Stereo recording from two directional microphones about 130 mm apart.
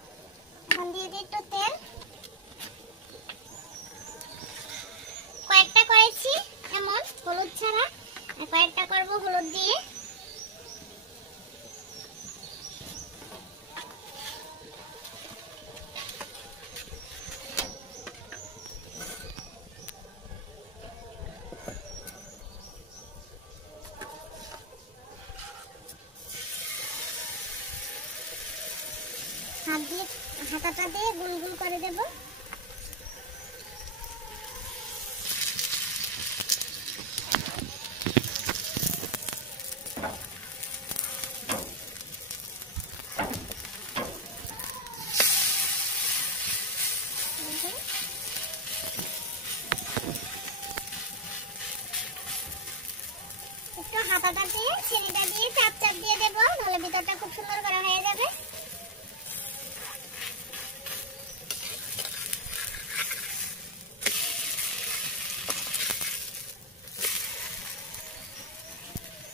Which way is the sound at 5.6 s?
40° right (ahead or behind).